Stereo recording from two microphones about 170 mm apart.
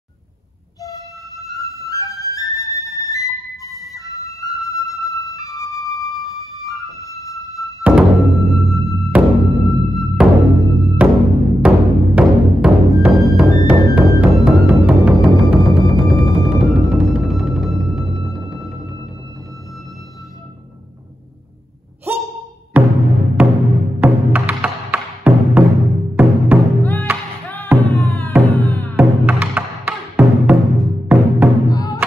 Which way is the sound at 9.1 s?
5° right (ahead or behind).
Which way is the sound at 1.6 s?
20° left (ahead or behind).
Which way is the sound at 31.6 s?
20° left (ahead or behind).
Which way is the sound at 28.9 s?
10° right (ahead or behind).